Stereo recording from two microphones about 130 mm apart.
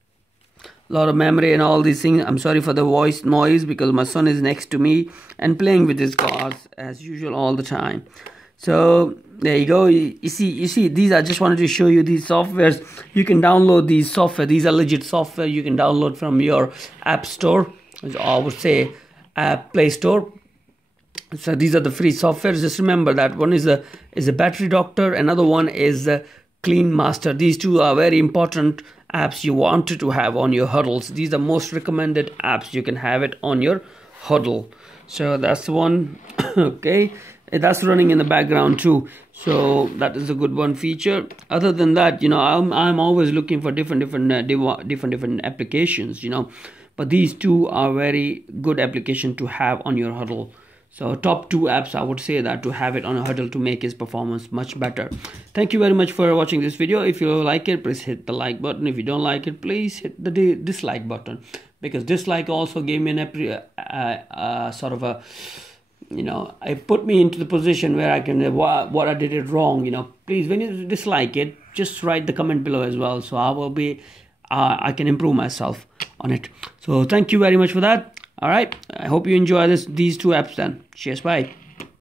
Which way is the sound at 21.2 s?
Centre (ahead or behind).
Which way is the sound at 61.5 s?
Centre (ahead or behind).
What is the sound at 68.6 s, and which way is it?
Speech, 20° right (ahead or behind).